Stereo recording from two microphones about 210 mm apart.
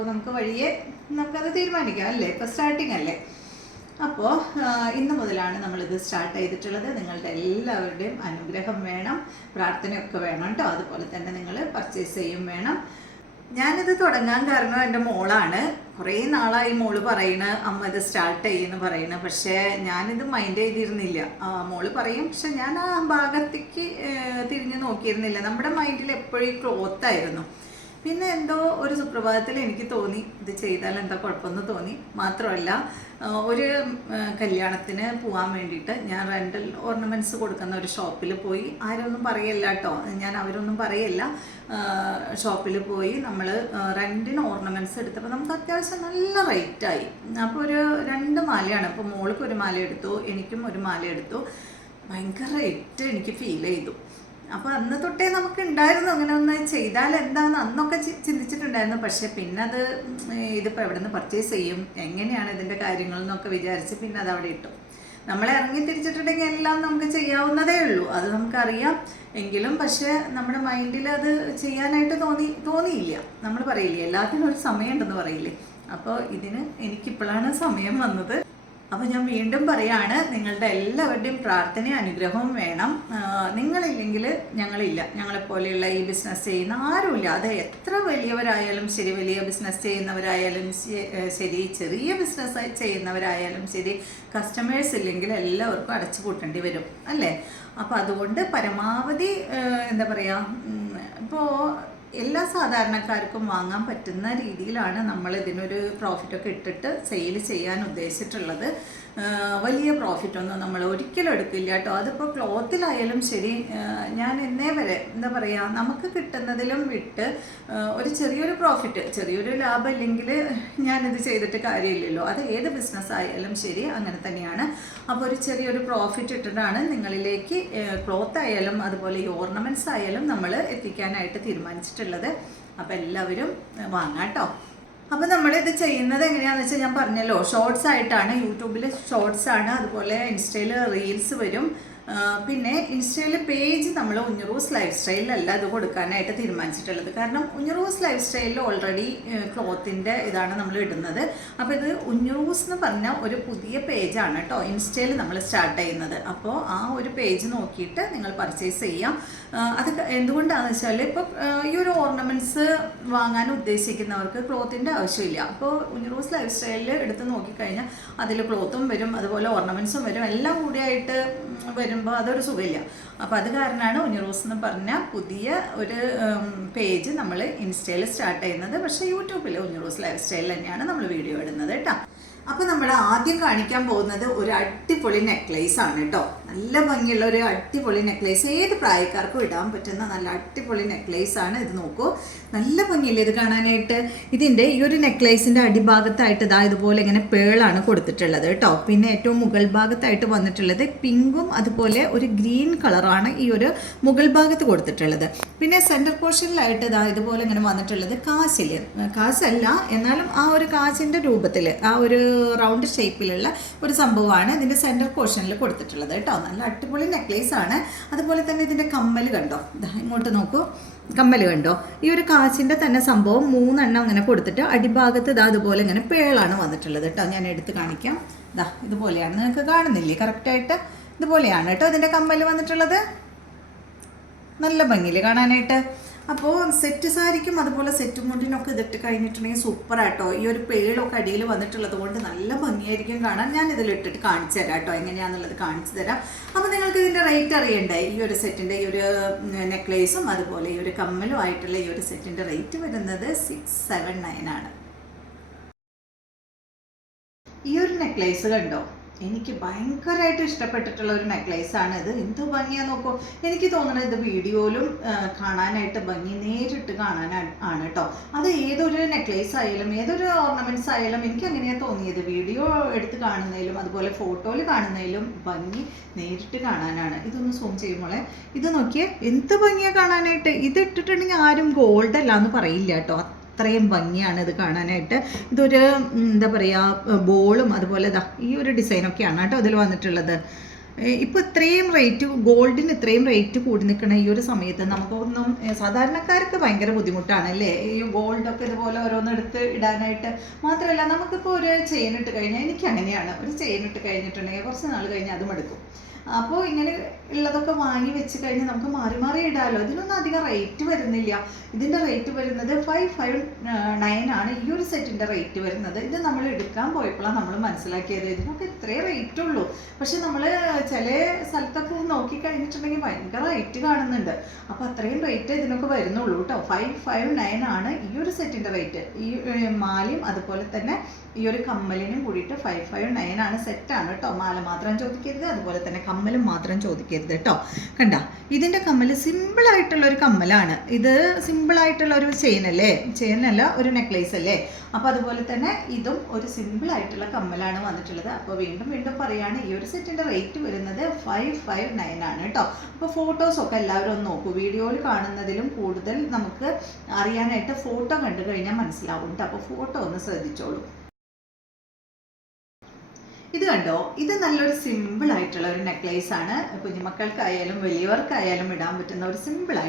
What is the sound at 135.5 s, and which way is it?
A woman's voice, 10° left (ahead or behind).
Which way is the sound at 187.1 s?
15° left (ahead or behind).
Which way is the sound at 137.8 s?
10° left (ahead or behind).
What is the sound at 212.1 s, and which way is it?
A woman's voice, 35° left (ahead or behind).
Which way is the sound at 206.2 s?
30° left (ahead or behind).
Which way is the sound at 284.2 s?
50° left (ahead or behind).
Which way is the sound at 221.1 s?
50° left (ahead or behind).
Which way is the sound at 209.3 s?
90° left.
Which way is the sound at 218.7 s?
15° left (ahead or behind).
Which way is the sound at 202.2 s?
90° left.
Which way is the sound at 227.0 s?
90° left.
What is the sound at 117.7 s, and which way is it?
A woman's voice, 10° left (ahead or behind).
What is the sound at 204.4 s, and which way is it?
A woman's voice, 45° left (ahead or behind).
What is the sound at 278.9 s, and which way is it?
Speech, 50° left (ahead or behind).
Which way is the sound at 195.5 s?
90° left.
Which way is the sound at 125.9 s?
10° left (ahead or behind).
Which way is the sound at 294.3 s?
50° left (ahead or behind).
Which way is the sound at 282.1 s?
45° left (ahead or behind).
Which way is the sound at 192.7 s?
20° left (ahead or behind).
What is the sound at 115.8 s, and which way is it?
A woman's voice, 10° left (ahead or behind).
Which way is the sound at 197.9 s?
45° left (ahead or behind).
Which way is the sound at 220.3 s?
40° left (ahead or behind).